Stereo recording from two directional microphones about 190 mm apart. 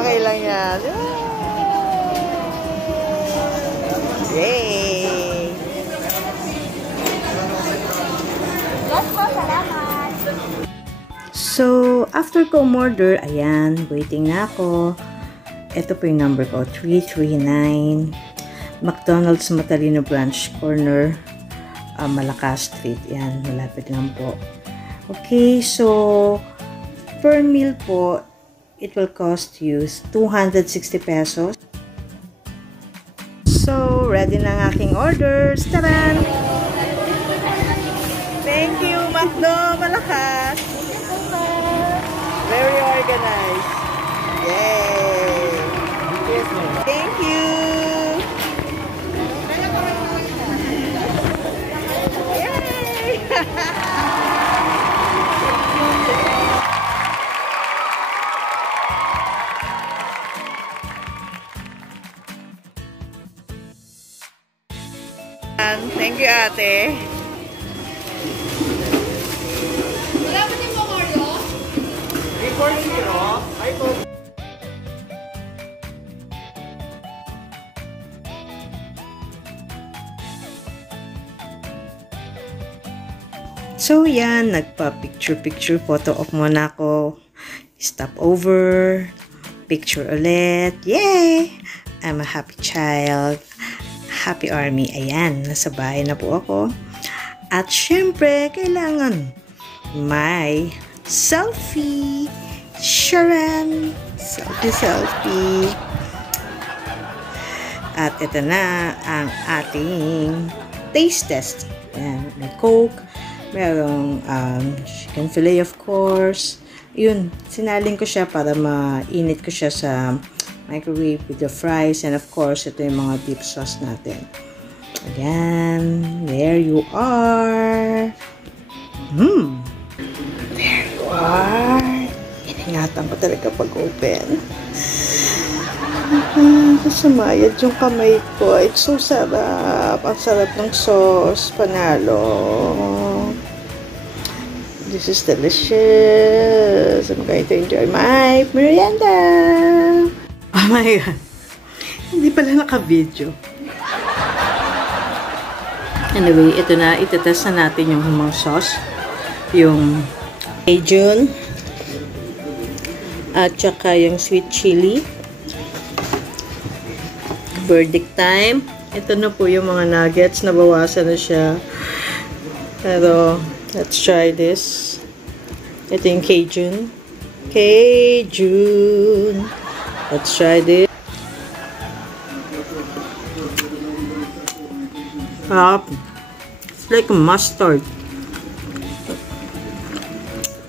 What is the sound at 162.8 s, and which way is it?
A woman's voice, 5° right (ahead or behind).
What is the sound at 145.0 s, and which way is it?
A woman's voice, 10° right (ahead or behind).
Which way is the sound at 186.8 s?
5° right (ahead or behind).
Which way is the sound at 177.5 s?
45° right (ahead or behind).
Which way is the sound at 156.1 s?
Centre (ahead or behind).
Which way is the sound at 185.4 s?
5° right (ahead or behind).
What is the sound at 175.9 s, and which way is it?
Speech, 5° right (ahead or behind).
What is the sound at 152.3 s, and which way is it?
A woman's voice, centre (ahead or behind).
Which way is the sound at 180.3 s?
5° right (ahead or behind).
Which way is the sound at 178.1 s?
5° right (ahead or behind).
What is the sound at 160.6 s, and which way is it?
Speech, 10° right (ahead or behind).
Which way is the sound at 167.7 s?
Centre (ahead or behind).